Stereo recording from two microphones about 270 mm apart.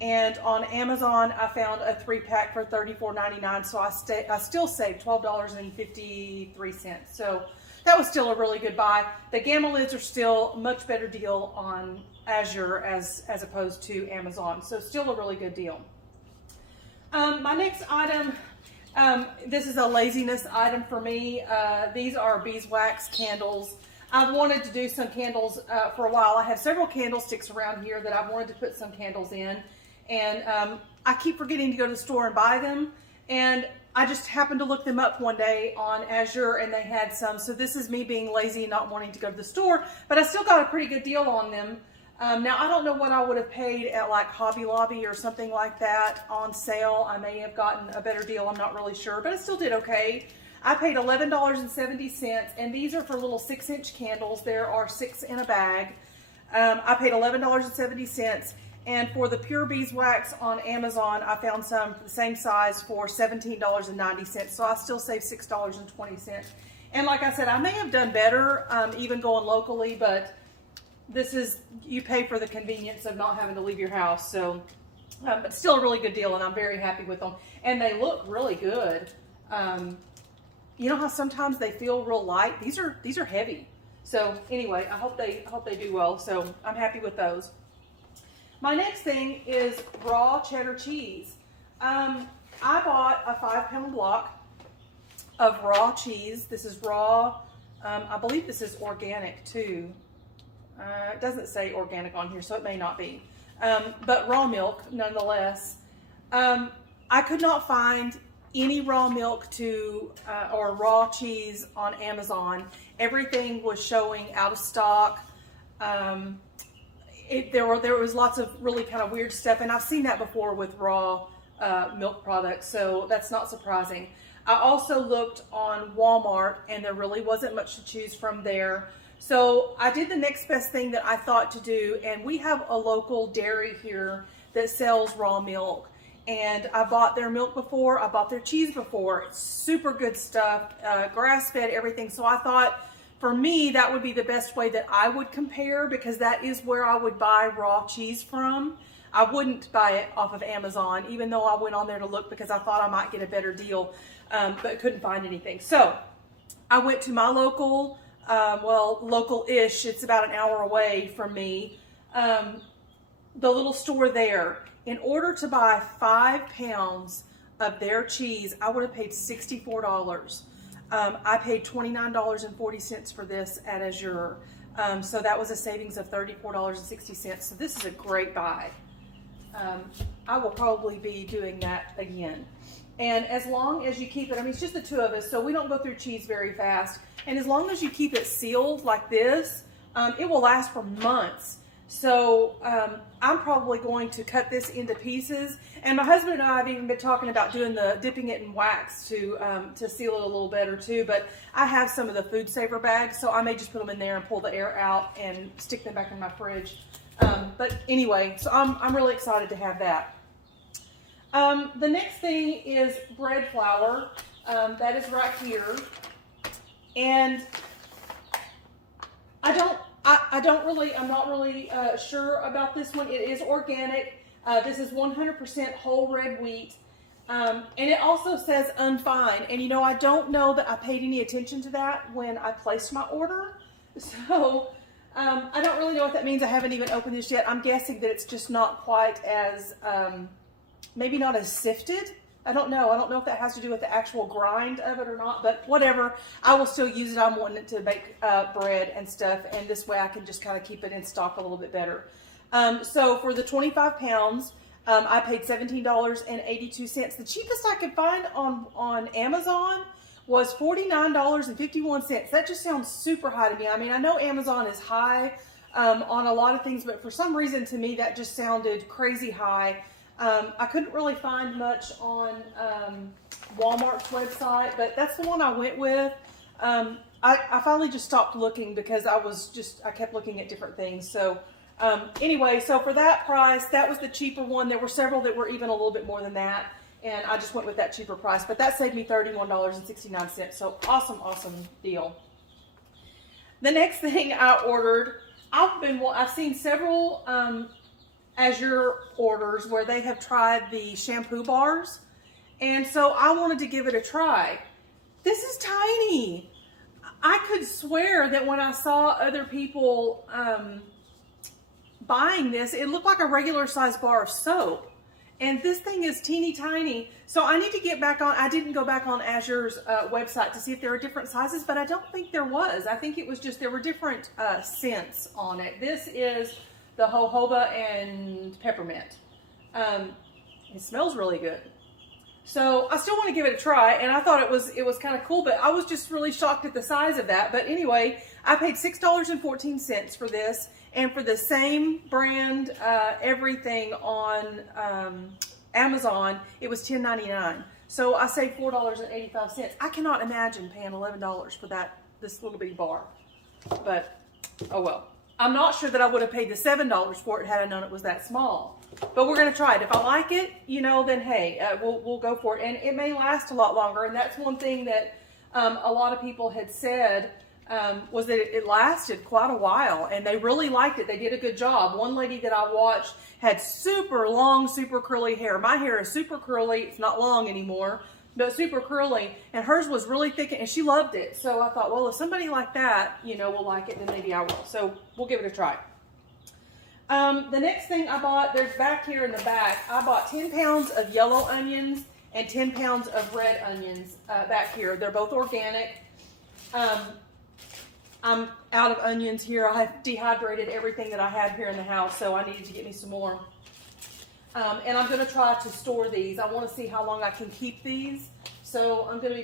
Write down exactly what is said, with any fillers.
And on Amazon, I found a three pack for thirty-four ninety-nine. So I, stay, I still saved twelve dollars and fifty-three cents. So that was still a really good buy. The Gamma lids are still a much better deal on Azure as, as opposed to Amazon. So still a really good deal. Um, my next item, um, this is a laziness item for me. Uh, these are beeswax candles. I've wanted to do some candles uh, for a while. I have several candlesticks around here that I've wanted to put some candles in. And um, I keep forgetting to go to the store and buy them. And I just happened to look them up one day on Azure and they had some. So this is me being lazy and not wanting to go to the store. But I still got a pretty good deal on them. Um, now, I don't know what I would have paid at like Hobby Lobby or something like that on sale. I may have gotten a better deal. I'm not really sure, but it still did okay. I paid eleven dollars and seventy cents, and these are for little six inch candles. There are six in a bag. Um, I paid eleven dollars and seventy cents, and for the pure beeswax on Amazon, I found some the same size for seventeen dollars and ninety cents, so I still saved six dollars and twenty cents. And like I said, I may have done better um, even going locally, but this is, you pay for the convenience of not having to leave your house. So, um, but still a really good deal, and I'm very happy with them. And they look really good. Um, you know how sometimes they feel real light? These are these are heavy. So anyway, I hope they I hope they do well. So I'm happy with those. My next thing is raw cheddar cheese. Um, I bought a five pound block of raw cheese. This is raw. Um, I believe this is organic too. Uh, it doesn't say organic on here, so it may not be. Um, but raw milk, nonetheless. Um, I could not find any raw milk to uh, or raw cheese on Amazon. Everything was showing out of stock. Um, it, there were there was lots of really kind of weird stuff, and I've seen that before with raw uh, milk products, so that's not surprising. I also looked on Walmart, and there really wasn't much to choose from there. So I did the next best thing that I thought to do, and we have a local dairy here that sells raw milk. And I bought their milk before, I bought their cheese before. It's super good stuff, uh, grass-fed, everything. So I thought for me that would be the best way that I would compare, because that is where I would buy raw cheese from. I wouldn't buy it off of Amazon, even though I went on there to look because I thought I might get a better deal, um, but couldn't find anything. So I went to my local Um, well, local-ish, it's about an hour away from me, um, the little store there. In order to buy five pounds of their cheese, I would have paid sixty-four dollars. Um, I paid twenty-nine dollars and forty cents for this at Azure. Um, so that was a savings of thirty-four dollars and sixty cents. So this is a great buy. Um, I will probably be doing that again. And as long as you keep it, I mean, it's just the two of us, so we don't go through cheese very fast. And as long as you keep it sealed like this, um, it will last for months. So um, I'm probably going to cut this into pieces. And my husband and I have even been talking about doing the dipping it in wax to um, to seal it a little better too. But I have some of the Food Saver bags, so I may just put them in there and pull the air out and stick them back in my fridge. Um, but anyway, so I'm I'm really excited to have that. Um, the next thing is bread flour. Um, that is right here. And I don't, I, I don't really, I'm not really uh, sure about this one. It is organic. Uh, this is one hundred percent whole red wheat. Um, and it also says unfined. And you know, I don't know that I paid any attention to that when I placed my order. So um, I don't really know what that means. I haven't even opened this yet. I'm guessing that it's just not quite as, um, maybe not as sifted. I don't know. I don't know if that has to do with the actual grind of it or not, but whatever. I will still use it. I'm wanting it to bake uh, bread and stuff, and this way I can just kind of keep it in stock a little bit better. Um, so for the twenty-five pounds, um, I paid seventeen dollars and eighty-two cents. The cheapest I could find on, on Amazon was forty-nine dollars and fifty-one cents. That just sounds super high to me. I mean, I know Amazon is high um, on a lot of things, but for some reason to me that just sounded crazy high. Um, I couldn't really find much on um, Walmart's website, but that's the one I went with. Um, I, I finally just stopped looking because I was just, I kept looking at different things. So um, anyway, so for that price, that was the cheaper one. There were several that were even a little bit more than that, and I just went with that cheaper price. But that saved me thirty-one dollars and sixty-nine cents. So awesome, awesome deal. The next thing I ordered, I've been, I've seen several um, Azure orders where they have tried the shampoo bars, and so I wanted to give it a try. This is tiny. I could swear that when I saw other people um, buying this, it looked like a regular size bar of soap, and this thing is teeny tiny. So I need to get back on. I didn't go back on Azure's uh, website to see if there were different sizes, but I don't think there was. I think it was just there were different uh, scents on it. This is the jojoba and peppermint. Um, it smells really good. So I still want to give it a try, and I thought it was it was kind of cool, but I was just really shocked at the size of that. But anyway, I paid six dollars and fourteen cents for this, and for the same brand, uh, everything on um, Amazon, it was ten ninety-nine. So I saved four dollars and eighty-five cents. I cannot imagine paying eleven dollars for that this little bitty bar, but oh well. I'm not sure that I would have paid the seven dollars for it had I known it was that small. But we're going to try it. If I like it, you know, then hey, uh, we'll, we'll go for it. And it may last a lot longer. And that's one thing that um, a lot of people had said um, was that it, it lasted quite a while. And they really liked it. They did a good job. One lady that I watched had super long, super curly hair. My hair is super curly. It's not long anymore, but super curly. And hers was really thick, and she loved it. So I thought, well, if somebody like that, you know, will like it, then maybe I will. So we'll give it a try. Um, the next thing I bought, there's back here in the back, I bought ten pounds of yellow onions and ten pounds of red onions uh, back here. They're both organic. Um, I'm out of onions here. I have dehydrated everything that I have here in the house, so I needed to get me some more. Um, and I'm going to try to store these. I want to see how long I can keep these. So I'm going to be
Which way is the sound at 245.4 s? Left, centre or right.
Centre.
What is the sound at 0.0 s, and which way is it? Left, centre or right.
Speech, centre.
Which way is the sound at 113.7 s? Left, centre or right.
Centre.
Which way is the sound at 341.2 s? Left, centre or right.
Centre.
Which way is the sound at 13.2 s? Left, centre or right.
Centre.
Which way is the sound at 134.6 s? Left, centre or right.
Centre.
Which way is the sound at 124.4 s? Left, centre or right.
Centre.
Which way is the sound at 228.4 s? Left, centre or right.
Centre.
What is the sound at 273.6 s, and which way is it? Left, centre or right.
Speech, centre.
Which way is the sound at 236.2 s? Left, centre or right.
Centre.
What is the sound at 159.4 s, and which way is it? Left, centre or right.
A woman's voice, centre.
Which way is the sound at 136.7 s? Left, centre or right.
Centre.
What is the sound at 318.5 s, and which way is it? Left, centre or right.
A woman's voice, centre.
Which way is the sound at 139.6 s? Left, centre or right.
Centre.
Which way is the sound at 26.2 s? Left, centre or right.
Centre.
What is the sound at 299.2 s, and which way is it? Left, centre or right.
A woman's voice, centre.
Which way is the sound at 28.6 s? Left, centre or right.
Centre.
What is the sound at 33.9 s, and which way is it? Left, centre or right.
A woman's voice, centre.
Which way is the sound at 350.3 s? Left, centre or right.
Centre.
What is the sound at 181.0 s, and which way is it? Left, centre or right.
A woman's voice, centre.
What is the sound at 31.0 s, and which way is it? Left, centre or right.
A woman's voice, centre.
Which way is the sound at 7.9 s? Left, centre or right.
Centre.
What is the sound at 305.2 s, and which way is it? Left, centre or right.
A woman's voice, centre.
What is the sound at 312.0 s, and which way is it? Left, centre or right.
A woman's voice, centre.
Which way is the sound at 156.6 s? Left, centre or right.
Centre.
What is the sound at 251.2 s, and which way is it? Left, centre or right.
Speech, centre.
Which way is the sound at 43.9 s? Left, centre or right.
Centre.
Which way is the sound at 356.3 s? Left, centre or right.
Centre.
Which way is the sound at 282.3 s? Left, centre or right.
Centre.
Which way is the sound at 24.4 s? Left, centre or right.
Centre.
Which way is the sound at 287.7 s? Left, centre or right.
Centre.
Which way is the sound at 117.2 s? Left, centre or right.
Centre.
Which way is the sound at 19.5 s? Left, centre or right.
Centre.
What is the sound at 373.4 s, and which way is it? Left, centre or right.
A woman's voice, centre.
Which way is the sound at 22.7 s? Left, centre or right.
Centre.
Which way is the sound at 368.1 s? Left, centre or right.
Centre.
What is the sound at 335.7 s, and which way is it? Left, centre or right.
A woman's voice, centre.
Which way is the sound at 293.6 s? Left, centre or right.
Centre.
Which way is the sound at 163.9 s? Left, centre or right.
Centre.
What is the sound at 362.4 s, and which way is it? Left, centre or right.
A woman's voice, centre.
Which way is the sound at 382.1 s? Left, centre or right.
Centre.